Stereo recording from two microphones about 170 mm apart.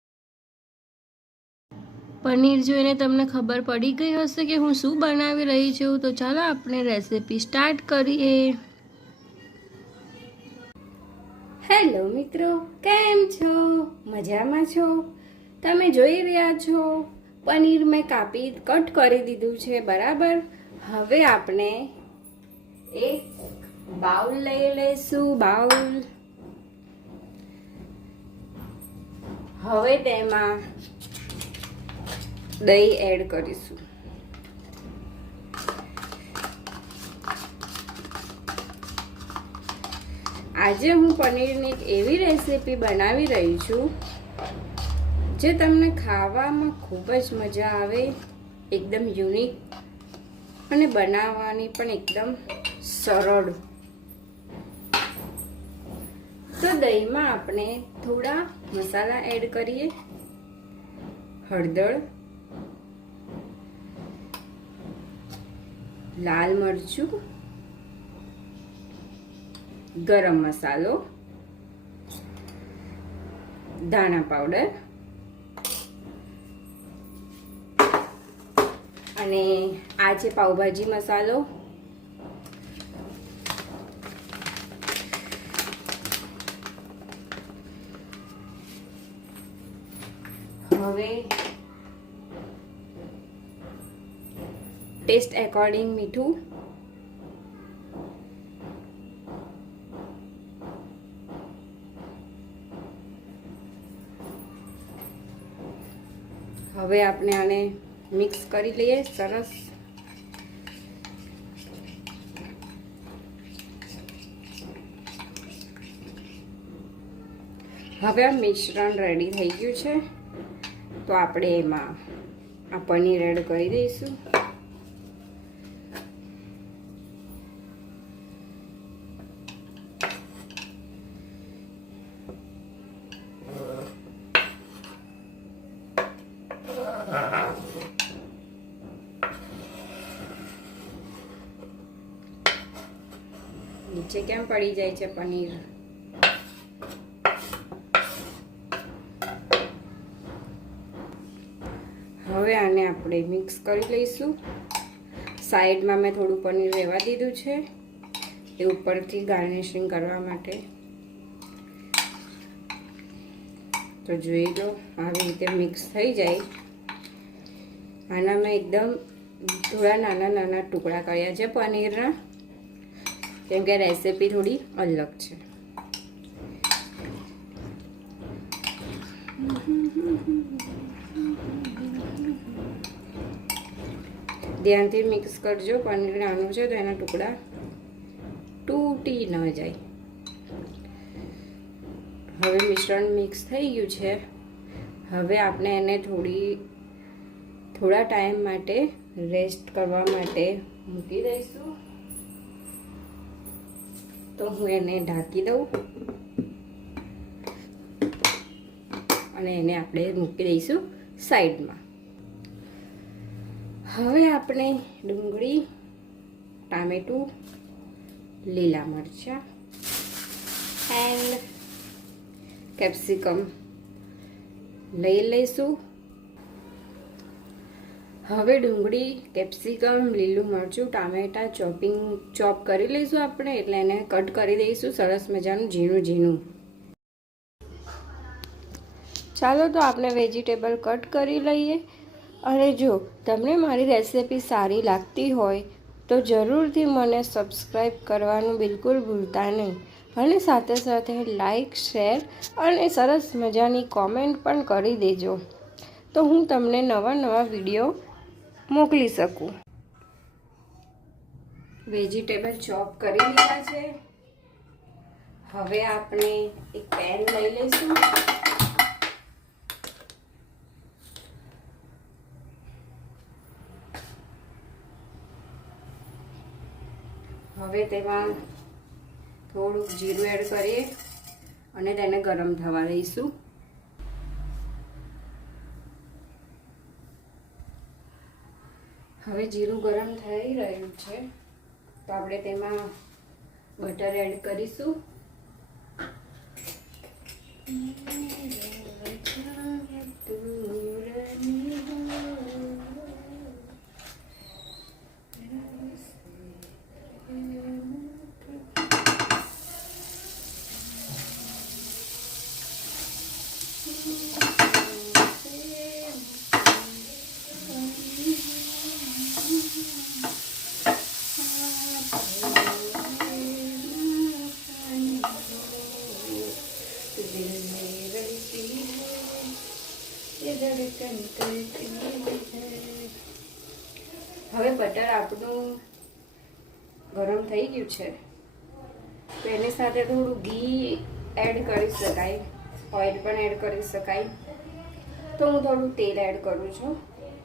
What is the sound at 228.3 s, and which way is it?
A woman's voice, 70° right (ahead or behind).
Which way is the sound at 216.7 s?
60° right (ahead or behind).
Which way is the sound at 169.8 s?
70° right (ahead or behind).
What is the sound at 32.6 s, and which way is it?
A woman's voice, 70° right (ahead or behind).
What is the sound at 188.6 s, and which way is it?
A woman's voice, 70° right (ahead or behind).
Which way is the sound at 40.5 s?
60° right (ahead or behind).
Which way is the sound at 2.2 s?
5° right (ahead or behind).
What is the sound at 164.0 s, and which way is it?
A woman's voice, 70° right (ahead or behind).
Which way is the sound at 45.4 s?
65° right (ahead or behind).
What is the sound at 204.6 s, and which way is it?
A woman's voice, 65° right (ahead or behind).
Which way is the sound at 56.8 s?
40° right (ahead or behind).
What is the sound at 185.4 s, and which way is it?
A woman's voice, 75° right (ahead or behind).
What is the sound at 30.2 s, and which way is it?
A woman's voice, 65° right (ahead or behind).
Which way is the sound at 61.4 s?
70° right (ahead or behind).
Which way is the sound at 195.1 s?
65° right (ahead or behind).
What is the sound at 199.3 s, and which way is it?
Speech, 45° right (ahead or behind).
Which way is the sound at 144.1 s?
75° right (ahead or behind).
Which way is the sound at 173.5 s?
70° right (ahead or behind).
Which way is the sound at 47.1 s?
65° right (ahead or behind).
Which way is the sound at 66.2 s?
70° right (ahead or behind).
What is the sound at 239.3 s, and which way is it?
A woman's voice, 5° right (ahead or behind).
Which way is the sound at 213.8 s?
65° right (ahead or behind).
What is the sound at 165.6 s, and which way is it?
A woman's voice, 70° right (ahead or behind).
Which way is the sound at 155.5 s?
70° right (ahead or behind).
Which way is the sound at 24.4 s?
60° right (ahead or behind).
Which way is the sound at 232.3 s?
70° right (ahead or behind).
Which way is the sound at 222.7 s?
60° right (ahead or behind).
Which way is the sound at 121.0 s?
65° right (ahead or behind).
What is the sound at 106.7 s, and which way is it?
A woman's voice, 55° right (ahead or behind).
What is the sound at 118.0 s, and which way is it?
Speech, 65° right (ahead or behind).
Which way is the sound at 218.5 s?
65° right (ahead or behind).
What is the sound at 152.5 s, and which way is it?
A woman's voice, 65° right (ahead or behind).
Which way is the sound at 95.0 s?
65° right (ahead or behind).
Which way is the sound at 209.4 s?
65° right (ahead or behind).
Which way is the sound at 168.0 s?
70° right (ahead or behind).